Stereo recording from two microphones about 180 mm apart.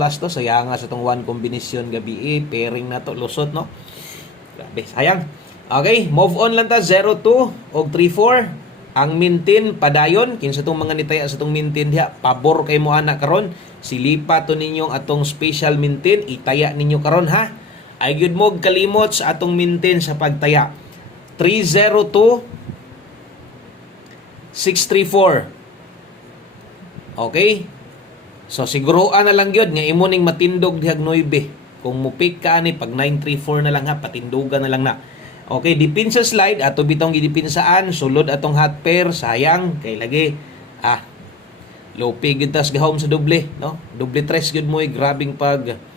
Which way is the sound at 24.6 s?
30° left (ahead or behind).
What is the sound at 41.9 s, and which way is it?
Speech, 30° left (ahead or behind).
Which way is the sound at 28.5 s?
30° left (ahead or behind).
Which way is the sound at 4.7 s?
30° left (ahead or behind).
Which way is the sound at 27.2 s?
30° left (ahead or behind).